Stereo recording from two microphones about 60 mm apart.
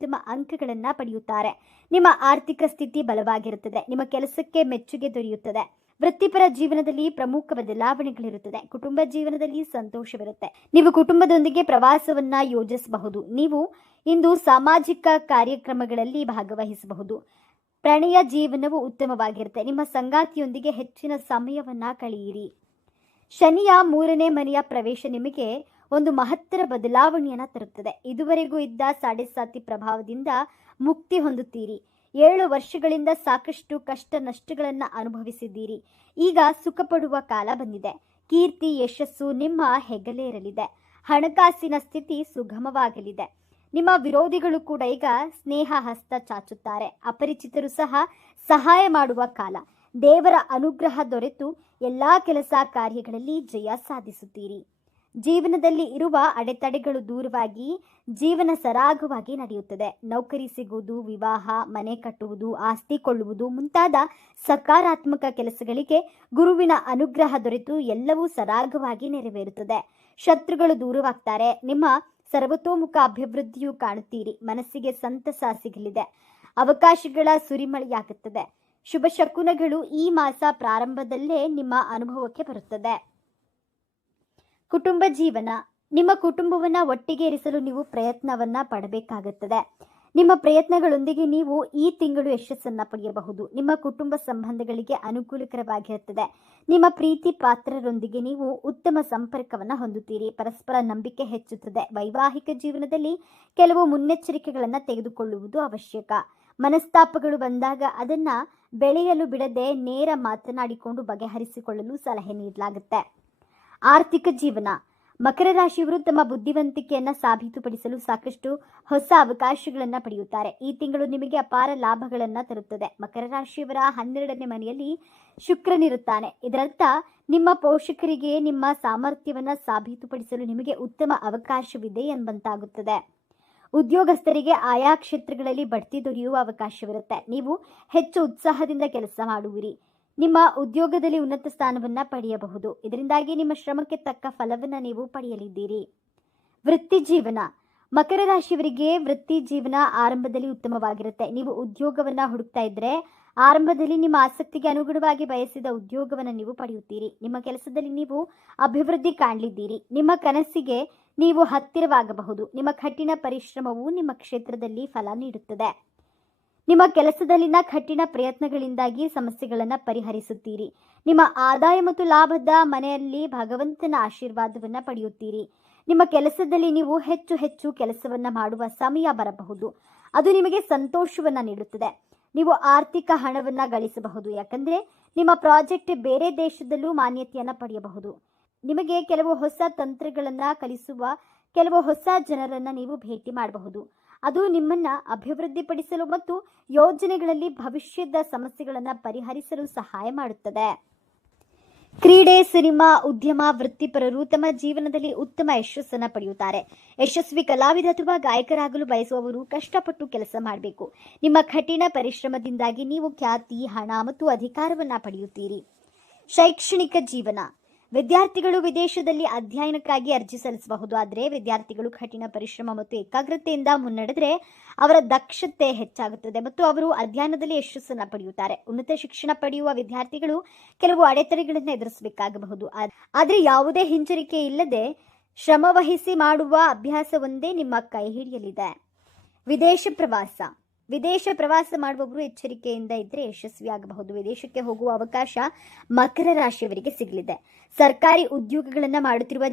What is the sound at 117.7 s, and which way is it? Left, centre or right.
A woman's voice, right.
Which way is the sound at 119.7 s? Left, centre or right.
Right.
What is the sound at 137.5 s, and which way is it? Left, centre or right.
A woman's voice, right.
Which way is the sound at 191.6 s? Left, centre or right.
Right.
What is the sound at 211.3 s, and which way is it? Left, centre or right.
A woman's voice, centre.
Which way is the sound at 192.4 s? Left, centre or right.
Centre.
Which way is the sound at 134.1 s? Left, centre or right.
Centre.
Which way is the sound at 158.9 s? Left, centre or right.
Right.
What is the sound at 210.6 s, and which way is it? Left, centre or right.
A woman's voice, left.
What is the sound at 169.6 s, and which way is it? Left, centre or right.
A woman's voice, right.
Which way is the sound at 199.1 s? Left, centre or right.
Centre.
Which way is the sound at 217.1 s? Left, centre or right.
Left.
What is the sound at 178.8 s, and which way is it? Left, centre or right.
A woman's voice, centre.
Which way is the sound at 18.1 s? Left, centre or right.
Centre.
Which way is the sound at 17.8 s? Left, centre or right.
Left.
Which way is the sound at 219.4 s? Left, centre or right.
Left.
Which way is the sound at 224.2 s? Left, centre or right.
Left.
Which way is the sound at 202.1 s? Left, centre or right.
Left.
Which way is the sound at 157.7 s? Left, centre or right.
Right.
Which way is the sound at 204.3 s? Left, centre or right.
Left.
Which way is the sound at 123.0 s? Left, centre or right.
Right.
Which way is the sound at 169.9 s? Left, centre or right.
Centre.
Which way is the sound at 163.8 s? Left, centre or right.
Right.